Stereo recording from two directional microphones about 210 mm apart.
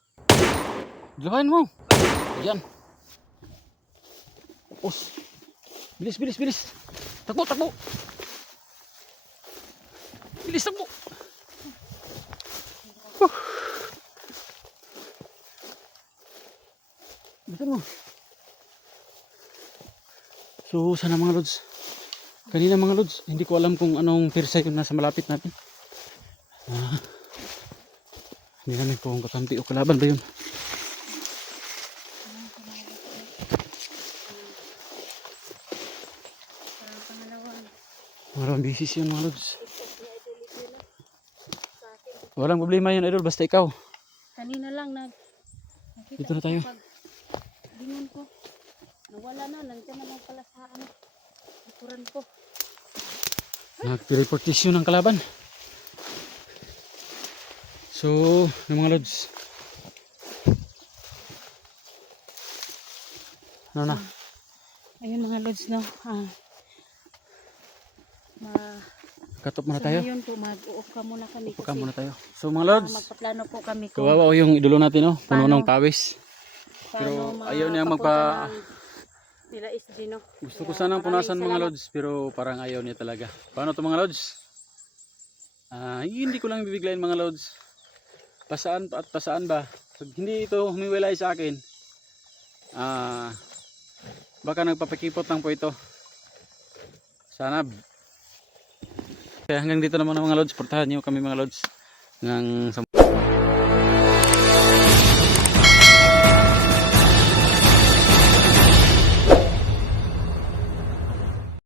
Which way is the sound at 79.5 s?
10° left (ahead or behind).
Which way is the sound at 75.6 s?
50° right (ahead or behind).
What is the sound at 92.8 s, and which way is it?
Speech, 5° right (ahead or behind).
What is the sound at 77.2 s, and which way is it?
Speech, 25° left (ahead or behind).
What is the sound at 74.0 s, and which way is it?
Speech, 50° right (ahead or behind).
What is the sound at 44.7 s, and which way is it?
Speech, 5° left (ahead or behind).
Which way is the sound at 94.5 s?
5° right (ahead or behind).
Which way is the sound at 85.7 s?
5° right (ahead or behind).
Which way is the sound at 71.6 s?
5° right (ahead or behind).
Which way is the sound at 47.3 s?
20° left (ahead or behind).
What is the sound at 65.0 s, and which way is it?
Speech, 45° right (ahead or behind).